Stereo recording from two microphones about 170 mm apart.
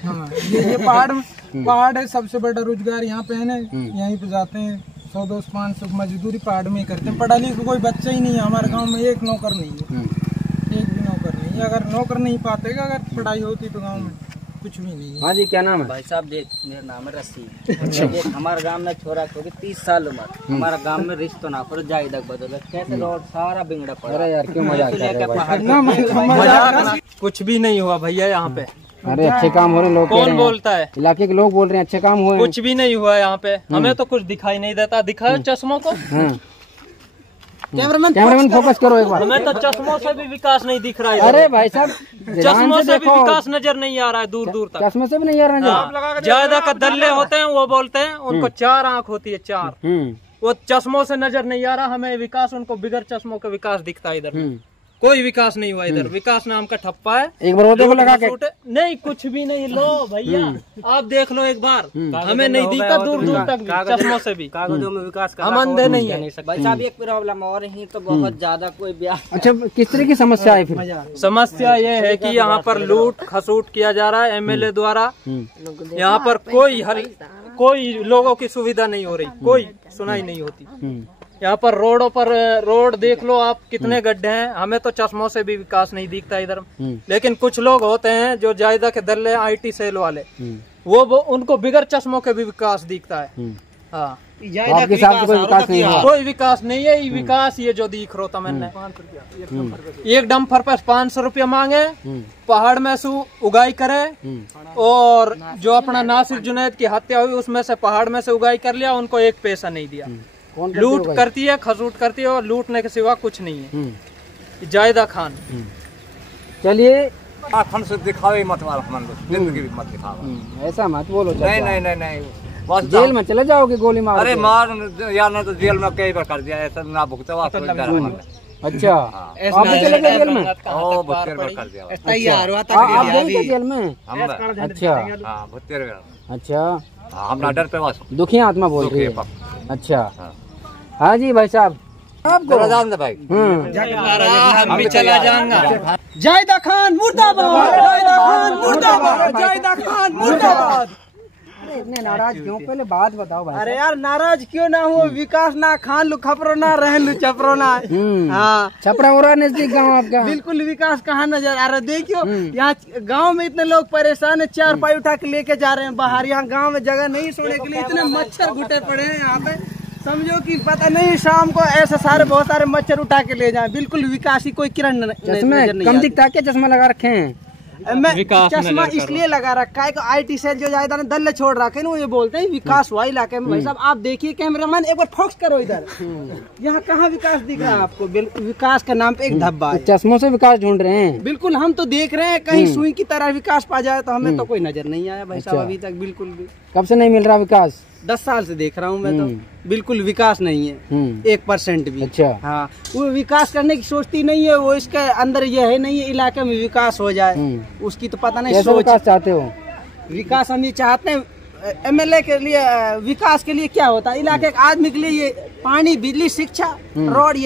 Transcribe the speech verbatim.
हाँ ये ये पहाड़ पहाड़ है, सबसे बड़ा रोजगार यहाँ पे है ना, यहीं पे जाते हैं सौ दो सौ पाँच सौ मजदूरी पहाड़ में ही करते हैं। पढ़ा लिखा कोई बच्चा ही नहीं है हमारे गांव में, एक नौकर नहीं है, एक भी नौकर नहीं है। अगर नौकर नहीं पाते अगर पढ़ाई होती तो गाँव में कुछ भी नहीं है। हाँ जी, क्या नाम है? भाई साहब देख, मेरा नाम है रसी। अच्छा। हमारे गांव में छोरा को तीस साल उम्र, हमारा गांव में रिश्तो ना पर जायदाद बदल कैसे रोड सारा बिगड़ा पड़ा। अरे यार क्यों मजाक कर रहे? कुछ भी नहीं हुआ भैया यहाँ पे। अरे अच्छे काम हो रहे लोग, कौन बोलता है? इलाके के लोग बोल रहे हैं अच्छे काम हुए। कुछ भी नहीं हुआ यहाँ पे, हमें तो कुछ दिखाई नहीं देता। दिखाओ चश्मों को, कैमरामैन कैमरामैन फोकस करो एक बार। हमें तो चश्मों से भी विकास नहीं दिख रहा है। अरे भाई साहब चश्मों से भी विकास नजर नहीं आ रहा है, दूर दूर तक चश्मों से भी नहीं आ रहा है। ज्यादा का दल्ले होते हैं वो बोलते हैं उनको चार आंख होती है, चार, वो चश्मों से नजर नहीं आ रहा हमें विकास, उनको बिगर चश्मों का विकास दिखता है। इधर कोई विकास नहीं हुआ, इधर विकास नाम का ठप्पा है। एक बार वो लगा के नहीं, कुछ भी नहीं। लो भैया आप देख लो एक बार, हमें नहीं दिखता दूर दूर तक चश्मों से भी। कागजों में विकास हम अंधे नहीं है भाई साहब। एक प्रॉब्लम और ही तो बहुत ज्यादा कोई ब्याह। अच्छा, किस तरह की समस्या है फिर? समस्या ये है कि यहाँ पर लूट खसूट किया जा रहा है एमएलए द्वारा। यहाँ पर कोई हर कोई लोगों की सुविधा नहीं हो रही, कोई सुनाई नहीं होती। यहाँ पर रोडों पर रोड देख लो आप, कितने गड्ढे हैं। हमें तो चश्मों से भी विकास नहीं दिखता इधर। लेकिन कुछ लोग होते हैं जो जायदा के दल्ले आईटी सेल वाले, वो, वो उनको बिगर चश्मों के भी विकास दिखता है। हाँ, आपके साथ कोई विकास नहीं है? कोई विकास नहीं है। ये विकास ये जो दिख रहा था मैंने, एक डम्फर पर पाँच सौ रुपया मांगे, पहाड़ में से उगाई करे, और जो अपना नासिर जुनैद की हत्या हुई उसमें से पहाड़ में से उगाई कर लिया, उनको एक पैसा नहीं दिया। लूट करती है, खसूट करती है, और लूटने के सिवा कुछ नहीं है। जायदा खान। चलिए आखन से दिखावे मत मारो, हम लोग जिंदगी मत दिखाओ, ऐसा मत बोलो। नहीं नहीं नहीं नहीं, बस जेल में चले जाओगे गोली मार। अरे मार यार, नहीं तो जेल में कई बार कर दिया, ऐसा ना भुगतो आप। अच्छा, आप चले गए जेल में? ओ बहत्तर बार कर दिया। तैयार हुआ था आप गए जेल में? अच्छा, हां बहत्तर बार। अच्छा, हम ना डर पे बस दुखी आत्मा बोल रही है। अच्छा हाँ जी भाई साहब, आपको भाई हम भी चला जाऊंगा। जायदा खान मुर्दाबाद, जायदा खान मुर्दाबाद, जायदा खान मुर्दाबाद। इतने नाराज क्यों? पहले बात बताओ भाई। अरे यार नाराज क्यों ना हो, विकास ना, खान लू खपरो ना, रहन लू चपरो ना। हाँ, छपरा हो रहा नजदीक गाँव आपका, बिल्कुल विकास कहाँ नजर आ रहा है। देखियो यहाँ गांव में इतने लोग परेशान है, चार पाई उठा के लेके जा रहे हैं बाहर। यहाँ गांव में जगह नहीं सोने के लिए, इतने मच्छर घुटे पड़े हैं यहाँ पे, समझो कि पता नहीं शाम को ऐसे सारे बहुत सारे मच्छर उठा के ले जाए। बिल्कुल विकास की कोई किरण नहीं। कम दिखता है, चश्मा लगा रखे हैं? मैं चश्मा इसलिए लगा रखा है कि आईटी सेल जो जायदा ने दल्ले छोड़ रखे हैं, वो ये बोलते हैं विकास हुआ इलाके में। भाई साहब आप देखिए, कैमरामैन एक बार फोकस करो इधर, यहाँ कहाँ विकास दिख रहा है आपको? विकास के नाम पे एक धब्बा है। चश्मों से विकास ढूंढ रहे हैं। बिल्कुल, हम तो देख रहे हैं कहीं सुई की तरह विकास पा जाए, तो हमें तो कोई नजर नहीं आया भाई साहब अभी तक। बिल्कुल भी। कब से नहीं मिल रहा विकास? दस साल से देख रहा हूँ मैं तो, बिल्कुल विकास नहीं है एक परसेंट भी। अच्छा हाँ, वो विकास करने की सोचती नहीं है, वो इसके अंदर ये है नहीं है इलाके में विकास हो जाए, उसकी तो पता नहीं सोच। विकास चाहते हो? विकास हम ये चाहते हैं, एमएलए के लिए विकास के लिए क्या होता है, इलाके के आदमी के लिए ये पानी, बिजली, शिक्षा, रोड, ये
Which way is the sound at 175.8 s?
70° left (ahead or behind).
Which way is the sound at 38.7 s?
25° left (ahead or behind).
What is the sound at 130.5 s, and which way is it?
Speech, 40° right (ahead or behind).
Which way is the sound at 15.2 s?
60° right (ahead or behind).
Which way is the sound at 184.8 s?
40° left (ahead or behind).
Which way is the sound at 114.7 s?
Centre (ahead or behind).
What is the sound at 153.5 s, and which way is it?
Speech, 10° left (ahead or behind).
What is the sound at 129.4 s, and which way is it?
A man's voice, 60° right (ahead or behind).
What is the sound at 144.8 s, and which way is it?
Speech, 65° right (ahead or behind).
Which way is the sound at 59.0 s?
20° left (ahead or behind).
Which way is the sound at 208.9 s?
45° left (ahead or behind).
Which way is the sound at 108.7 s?
Centre (ahead or behind).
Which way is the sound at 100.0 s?
30° right (ahead or behind).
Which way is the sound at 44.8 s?
40° left (ahead or behind).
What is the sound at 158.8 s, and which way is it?
A man's voice, 50° left (ahead or behind).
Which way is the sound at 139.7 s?
25° right (ahead or behind).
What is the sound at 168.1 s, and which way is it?
Speech, 75° left (ahead or behind).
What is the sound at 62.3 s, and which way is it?
A man's voice, 60° left (ahead or behind).